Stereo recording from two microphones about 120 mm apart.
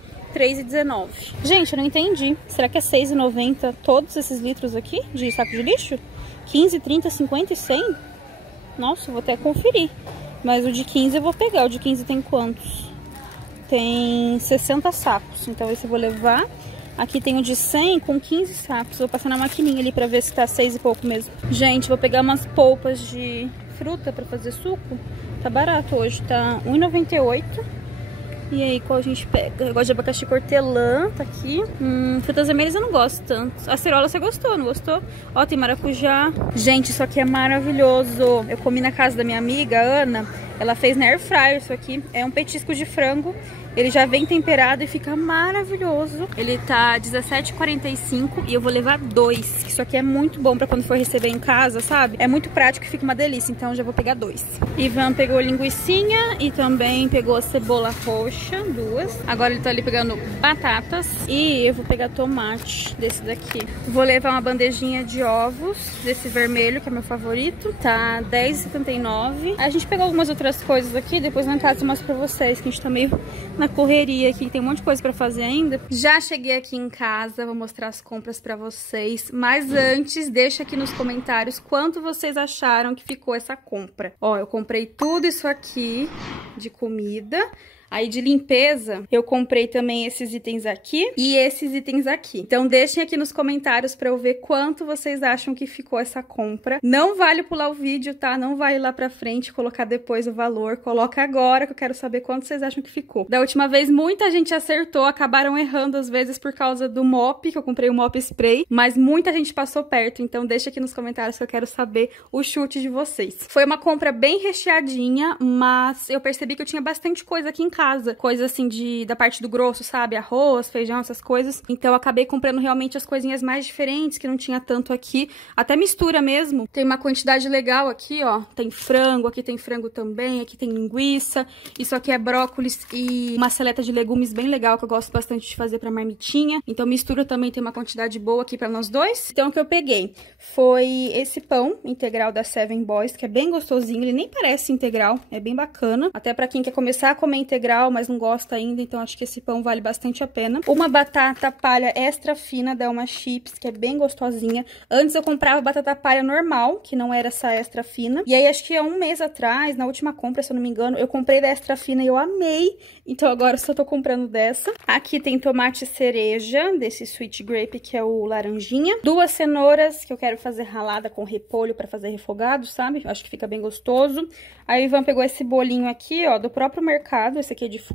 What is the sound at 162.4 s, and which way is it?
Speech, 55° right (ahead or behind).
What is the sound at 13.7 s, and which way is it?
A woman's voice, 60° right (ahead or behind).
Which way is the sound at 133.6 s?
55° right (ahead or behind).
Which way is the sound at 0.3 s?
25° right (ahead or behind).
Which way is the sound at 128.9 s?
65° right (ahead or behind).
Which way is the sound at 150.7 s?
30° right (ahead or behind).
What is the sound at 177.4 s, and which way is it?
A woman's voice, 40° right (ahead or behind).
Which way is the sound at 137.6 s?
30° right (ahead or behind).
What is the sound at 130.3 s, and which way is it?
Speech, 40° right (ahead or behind).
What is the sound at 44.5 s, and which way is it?
A woman's voice, 30° right (ahead or behind).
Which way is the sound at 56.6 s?
90° right.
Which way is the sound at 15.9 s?
90° right.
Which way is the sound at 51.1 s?
50° right (ahead or behind).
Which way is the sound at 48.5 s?
65° right (ahead or behind).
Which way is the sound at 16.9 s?
65° right (ahead or behind).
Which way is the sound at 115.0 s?
45° right (ahead or behind).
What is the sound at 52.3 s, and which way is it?
A woman's voice, 20° right (ahead or behind).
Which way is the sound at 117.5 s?
50° right (ahead or behind).